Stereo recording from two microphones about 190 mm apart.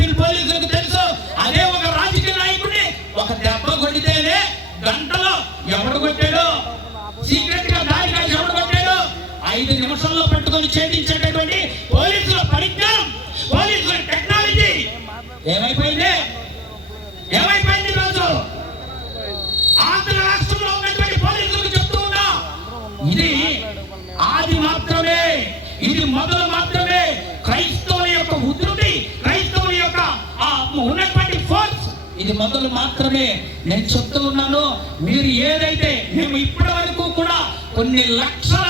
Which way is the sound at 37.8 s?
30° right (ahead or behind).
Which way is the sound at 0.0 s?
35° right (ahead or behind).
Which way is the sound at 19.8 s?
35° right (ahead or behind).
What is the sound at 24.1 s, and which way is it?
Music, 30° right (ahead or behind).